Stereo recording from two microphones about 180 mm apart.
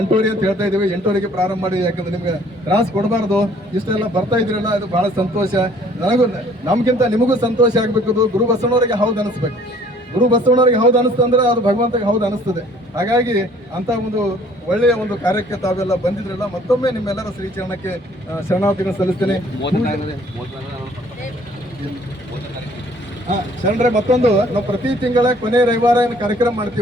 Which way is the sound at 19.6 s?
75° left (ahead or behind).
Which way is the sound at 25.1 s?
25° right (ahead or behind).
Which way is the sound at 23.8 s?
40° right (ahead or behind).